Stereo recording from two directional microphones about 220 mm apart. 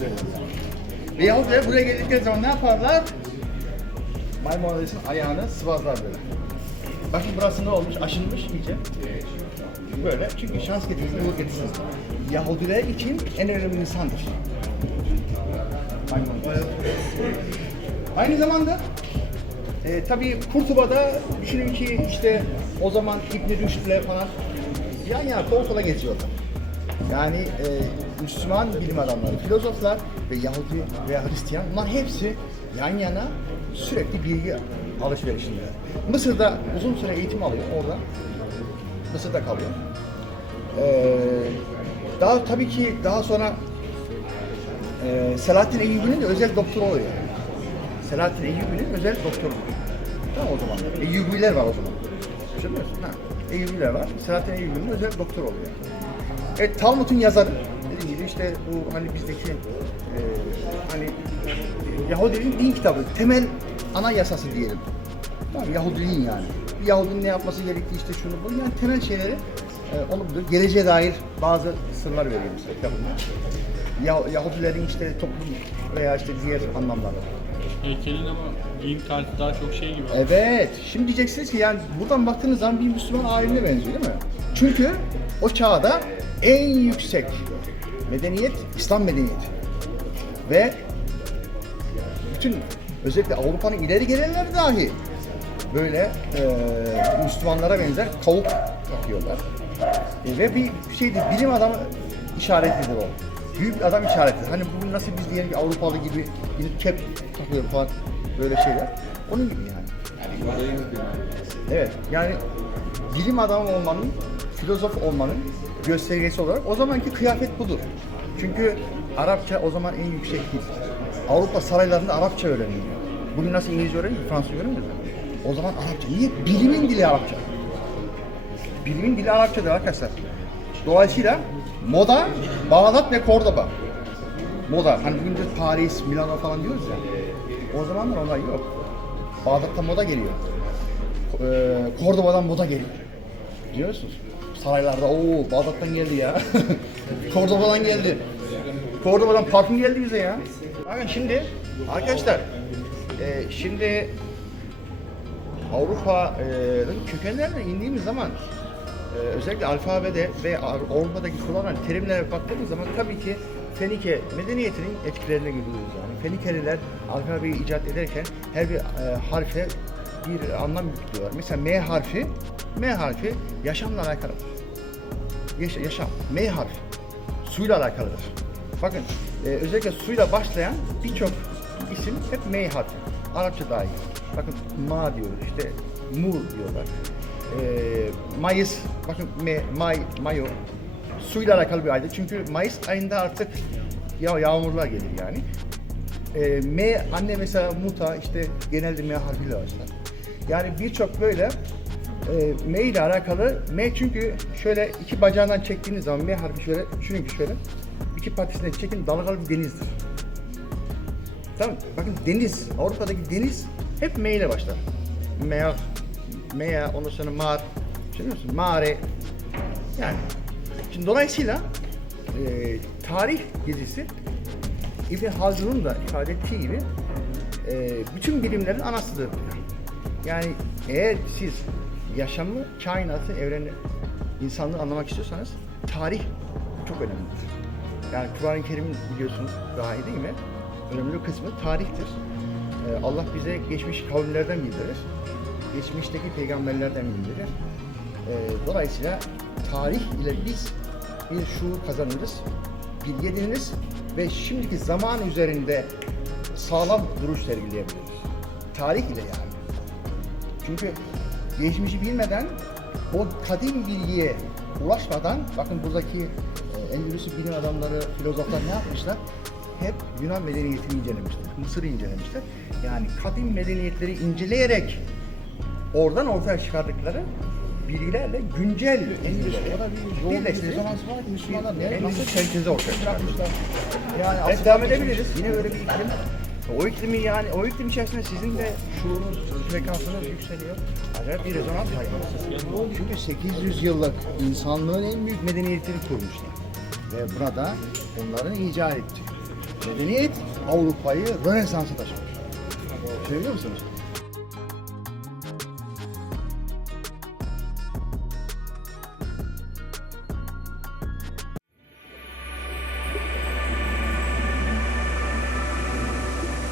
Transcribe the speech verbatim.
Veyahut da buraya geldikleri zaman ne yaparlar? Maymun adasının ayağını sıvazlar böyle. Bakın burası ne olmuş? Aşınmış iyice. Böyle. Çünkü şans getirsin, yol getirsin. Yahudiler için en önemli insandır. Maymun adası. Aynı zamanda e, tabii Kurtuba'da düşünün ki işte o zaman İbn Rüşd'le falan yan yana kol kola geziyorlar. Yani e, Müslüman bilim adamları, filozoflar ve Yahudi veya Hristiyan, bunlar hepsi yan yana sürekli bilgi alışverişinde. Mısır'da uzun süre eğitim alıyor orada. Mısır'da kalıyor. Ee, daha tabii ki daha sonra e, Selahaddin Eyyubi'nin de özel doktoru oluyor. Selahaddin Eyyubi'nin özel doktoru. Tamam o zaman. Eyyubiler var o zaman. Düşünüyor musun? Ha. Eyyubiler var. Selahaddin Eyyubi'nin özel doktoru oluyor. Evet, Talmud'un yazarı. Dediğim gibi işte bu hani bizdeki e, hani Yahudilerin din kitabı, temel ana yasası diyelim. Tamam, Yahudiliğin yani. Yahudinin ne yapması gerektiği işte şunu bunu, yani temel şeyleri e, onu biliyor. Geleceğe dair bazı sırlar veriyor mesela kitabında. Yah Yahudilerin işte toplum veya işte diğer anlamları. Heykelin ama giyim tarzı daha çok şey gibi. Evet. Şimdi diyeceksiniz ki yani buradan baktığınız zaman bir Müslüman alimine benziyor değil mi? Çünkü o çağda en yüksek medeniyet İslam medeniyeti. Ve bütün özellikle Avrupa'nın ileri gelenleri dahi böyle e, Müslümanlara benzer kavuk takıyorlar. E, ve bir şeydir, bilim adamı işaretidir o. Büyük bir adam işaretidir. Hani bugün nasıl biz diyelim ki Avrupalı gibi bir kep takıyor falan böyle şeyler. Onun gibi yani. Evet, yani bilim adamı olmanın, filozof olmanın göstergesi olarak o zamanki kıyafet budur. Çünkü Arapça o zaman en yüksek dil. Avrupa saraylarında Arapça öğreniliyor. Bugün nasıl İngilizce öğreniyor, Fransızca öğreniyor. O zaman Arapça. Niye? Bilimin dili Arapça. Bilimin dili Arapçadır arkadaşlar. Dolayısıyla moda, Bağdat ve Kordoba. Moda. Hani bugün de Paris, Milano falan diyoruz ya. O zamanlar onlar yok. Bağdat'ta moda geliyor. Ee, Kordoba'dan moda geliyor. Biliyorsunuz. Saraylarda ooo Bağdat'tan geldi ya. Kordoba'dan geldi. Kordoba'dan parfüm geldi bize ya. Bakın şimdi arkadaşlar e, şimdi Avrupa'nın e, kökenlerine indiğimiz zaman e, özellikle alfabede ve Avrupa'daki kullanılan terimlere baktığımız zaman tabii ki Fenike medeniyetinin etkilerini görüyoruz yani. Fenikeliler alfabeyi icat ederken her bir e, harfe bir anlam yüklüyorlar. Mesela M harfi, M harfi yaşamla alakalı. Yaş yaşam, M harfi. Suyla alakalıdır. Bakın e, özellikle suyla başlayan birçok isim hep M harfi. Arapça dahil. Bakın ma diyoruz, işte mu diyorlar. E, Mayıs, bakın me, may, mayo. Suyla alakalı bir aydı. Çünkü Mayıs ayında artık ya yağmurlar gelir yani. E, M anne mesela muta, işte genelde M harfiyle başlar. Yani birçok böyle e, M ile alakalı. M çünkü şöyle iki bacağından çektiğiniz zaman M harfi şöyle, çünkü şöyle iki patisinden çekin, dalgalı bir denizdir. Tamam, bakın deniz, Avrupa'daki deniz hep M ile başlar. Mer, Mea, ondan sonra mar, şey musun? Mare. Yani şimdi dolayısıyla e, tarih gezisi İbn Haldun'un da ifade ettiği gibi e, bütün bilimlerin anasıdır. Yani eğer siz yaşamı, kainatı, evreni, insanlığı anlamak istiyorsanız tarih çok önemlidir. Yani Kur'an-ı Kerim'in biliyorsunuz daha iyi değil mi? Önemli kısmı tarihtir. Ee, Allah bize geçmiş kavimlerden bildirir. Geçmişteki peygamberlerden bildirir. Ee, dolayısıyla tarih ile biz bir şuur kazanırız, bilgi ediniriz ve şimdiki zaman üzerinde sağlam duruş sergileyebiliriz. Tarih ile yani. Çünkü geçmişi bilmeden, o kadim bilgiye ulaşmadan, bakın buradaki e, Endülüs'ü bilim adamları, filozoflar ne yapmışlar? Hep Yunan medeniyetini incelemişler, Mısır'ı incelemişler. Yani kadim medeniyetleri inceleyerek oradan ortaya çıkardıkları bilgilerle güncel bilgileri birleştirir. Müslümanlar ne? Nasıl sentezi ortaya çıkarmışlar? Yani evet, devam edebiliriz. Yine öyle bir iklim. O iklimi yani, o iklim içerisinde sizin de şuurunuz, frekansınız yükseliyor. Acayip bir rezonans var yani. Çünkü sekiz yüz yıllık insanlığın en büyük medeniyetini kurmuşlar. Ve burada onların icat ettiği medeniyet Avrupa'yı Rönesans'a taşımış. Söylüyor musunuz?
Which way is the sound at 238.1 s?
5° left (ahead or behind).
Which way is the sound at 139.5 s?
20° left (ahead or behind).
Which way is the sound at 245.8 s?
15° left (ahead or behind).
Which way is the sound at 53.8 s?
10° left (ahead or behind).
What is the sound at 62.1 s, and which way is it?
Speech, 10° left (ahead or behind).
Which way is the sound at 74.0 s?
15° left (ahead or behind).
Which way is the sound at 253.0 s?
15° left (ahead or behind).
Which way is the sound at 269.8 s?
15° left (ahead or behind).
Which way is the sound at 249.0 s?
20° left (ahead or behind).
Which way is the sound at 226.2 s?
10° left (ahead or behind).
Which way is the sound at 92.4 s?
15° left (ahead or behind).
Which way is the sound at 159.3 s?
Centre (ahead or behind).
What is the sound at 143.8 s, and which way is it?
Speech, 20° left (ahead or behind).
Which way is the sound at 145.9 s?
25° left (ahead or behind).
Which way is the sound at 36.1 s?
20° left (ahead or behind).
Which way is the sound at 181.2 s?
5° left (ahead or behind).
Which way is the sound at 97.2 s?
15° left (ahead or behind).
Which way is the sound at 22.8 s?
30° left (ahead or behind).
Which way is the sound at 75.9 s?
20° left (ahead or behind).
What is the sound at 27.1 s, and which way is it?
A man's voice, 20° left (ahead or behind).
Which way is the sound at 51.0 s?
10° left (ahead or behind).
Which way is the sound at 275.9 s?
10° left (ahead or behind).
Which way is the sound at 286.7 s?
5° left (ahead or behind).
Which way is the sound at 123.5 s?
10° left (ahead or behind).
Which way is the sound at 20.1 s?
45° left (ahead or behind).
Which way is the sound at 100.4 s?
15° left (ahead or behind).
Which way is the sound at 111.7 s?
15° left (ahead or behind).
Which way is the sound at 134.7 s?
10° left (ahead or behind).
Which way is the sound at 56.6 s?
15° left (ahead or behind).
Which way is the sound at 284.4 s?
10° left (ahead or behind).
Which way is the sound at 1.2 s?
45° left (ahead or behind).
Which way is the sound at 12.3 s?
30° left (ahead or behind).